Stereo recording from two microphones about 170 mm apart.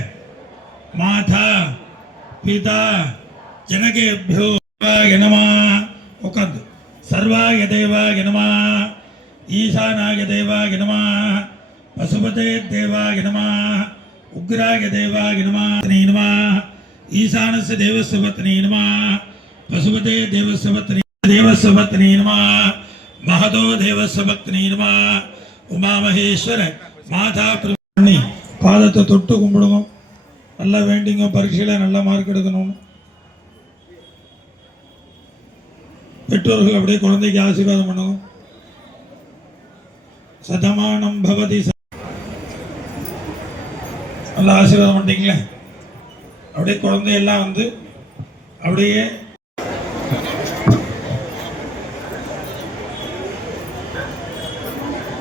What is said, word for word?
మాతా పితా జనకేభ్యో నమః. ఒకద్దు సర్వాయ దేవాయ నమః, ఈశానాయ దేవాయ నమః, పశుపతే దేవాయ నమః, ఉగ్రాయ దేవాయ నమః, ఈశానస్య దేవస్య పత్ని నమః, పశుపతే దేవస్య పత్ని దేవస్య పత్ని నమః, మహదో దేవస్య పత్ని నమః. உமாமகேஸ்வர மாதா பிரபு பாதத்தை தொட்டு கும்பிடுங்க. நல்லா வேண்டிங்க, பரீட்சையில் நல்ல மார்க் எடுக்கணும். பெற்றோர்கள் அப்படியே குழந்தைக்கு ஆசீர்வாதம் பண்ணுங்க. சதமானம் பவதி. நல்லா ஆசீர்வாதம் பண்ணிட்டீங்களே. அப்படியே குழந்தையெல்லாம் வந்து அப்படியே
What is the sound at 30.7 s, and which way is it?
Mantra, 35° right (ahead or behind).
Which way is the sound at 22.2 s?
35° right (ahead or behind).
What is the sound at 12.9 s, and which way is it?
Mantra, 40° right (ahead or behind).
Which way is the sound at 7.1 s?
40° right (ahead or behind).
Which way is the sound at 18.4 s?
35° right (ahead or behind).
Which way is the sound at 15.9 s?
45° right (ahead or behind).